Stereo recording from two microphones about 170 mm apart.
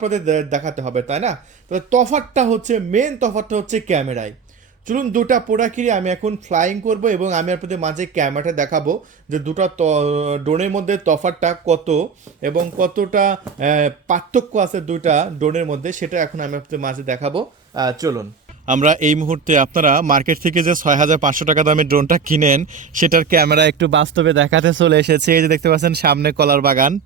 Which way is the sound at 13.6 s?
50° right (ahead or behind).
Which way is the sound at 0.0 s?
45° right (ahead or behind).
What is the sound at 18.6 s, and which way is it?
Speech, 50° right (ahead or behind).